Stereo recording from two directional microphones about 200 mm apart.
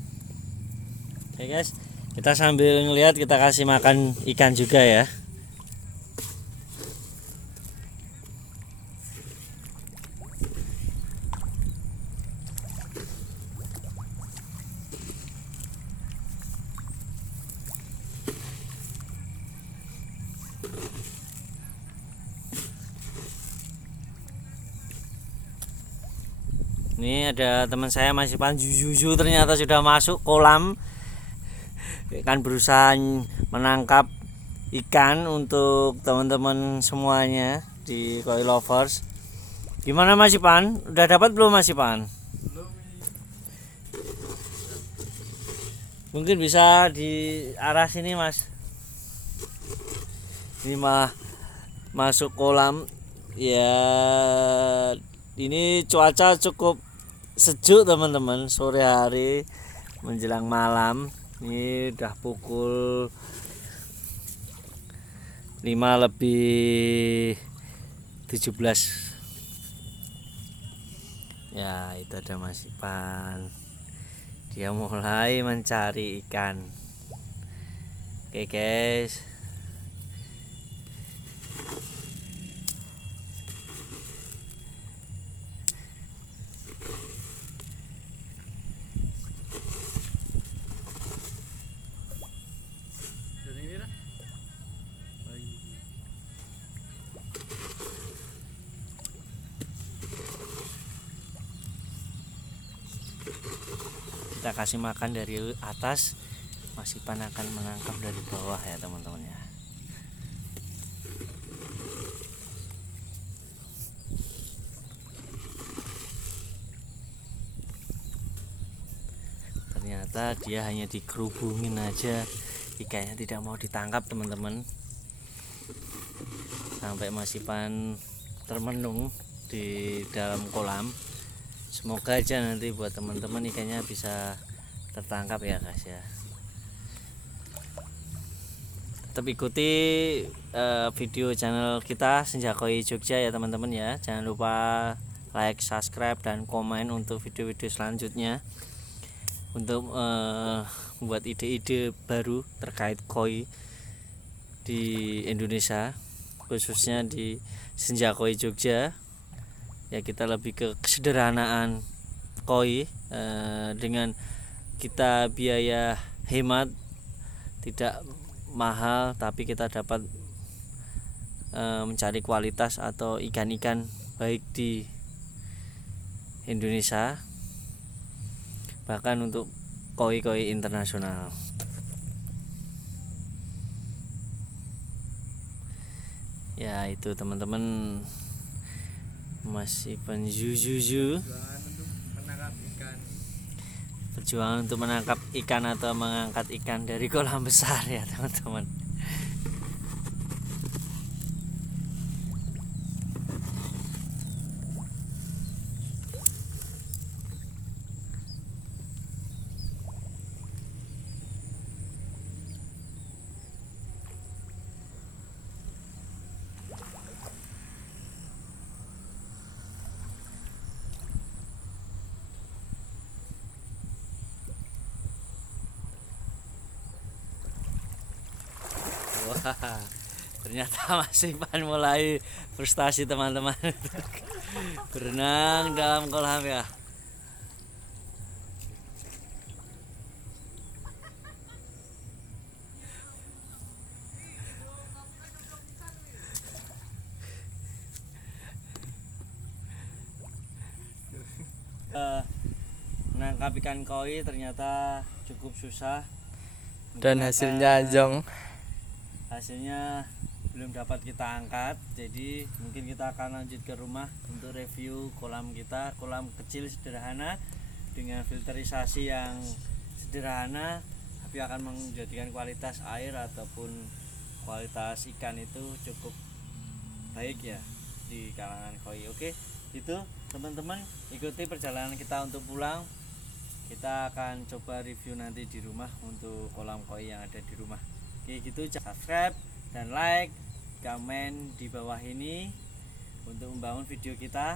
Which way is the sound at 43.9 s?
15° left (ahead or behind).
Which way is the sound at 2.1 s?
40° left (ahead or behind).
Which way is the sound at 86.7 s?
10° left (ahead or behind).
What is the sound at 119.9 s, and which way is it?
Speech, centre (ahead or behind).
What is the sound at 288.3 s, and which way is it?
Speech, 10° left (ahead or behind).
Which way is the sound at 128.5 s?
10° right (ahead or behind).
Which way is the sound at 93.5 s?
Centre (ahead or behind).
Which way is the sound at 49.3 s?
15° left (ahead or behind).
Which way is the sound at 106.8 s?
5° left (ahead or behind).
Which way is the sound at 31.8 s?
Centre (ahead or behind).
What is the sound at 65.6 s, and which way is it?
Speech, 5° right (ahead or behind).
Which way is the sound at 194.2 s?
Centre (ahead or behind).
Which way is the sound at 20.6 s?
10° left (ahead or behind).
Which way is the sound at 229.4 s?
Centre (ahead or behind).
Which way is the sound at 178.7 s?
5° left (ahead or behind).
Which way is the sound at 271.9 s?
Centre (ahead or behind).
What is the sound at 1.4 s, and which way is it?
Speech, 25° left (ahead or behind).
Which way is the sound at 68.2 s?
Centre (ahead or behind).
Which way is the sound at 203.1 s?
10° left (ahead or behind).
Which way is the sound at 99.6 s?
Centre (ahead or behind).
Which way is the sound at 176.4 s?
Centre (ahead or behind).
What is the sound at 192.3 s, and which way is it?
Vehicle, 10° right (ahead or behind).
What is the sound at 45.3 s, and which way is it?
Speech, 20° left (ahead or behind).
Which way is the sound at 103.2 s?
Centre (ahead or behind).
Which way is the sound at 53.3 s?
30° left (ahead or behind).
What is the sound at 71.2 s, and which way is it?
Speech, 20° left (ahead or behind).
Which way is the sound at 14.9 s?
45° left (ahead or behind).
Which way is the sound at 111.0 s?
10° left (ahead or behind).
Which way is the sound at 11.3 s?
5° right (ahead or behind).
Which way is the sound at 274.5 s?
5° left (ahead or behind).